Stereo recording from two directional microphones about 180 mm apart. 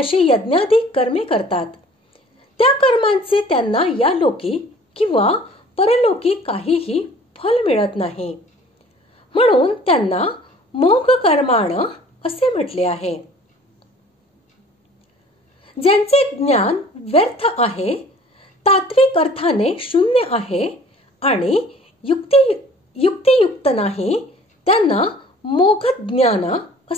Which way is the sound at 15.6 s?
35° left (ahead or behind).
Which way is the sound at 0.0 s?
30° left (ahead or behind).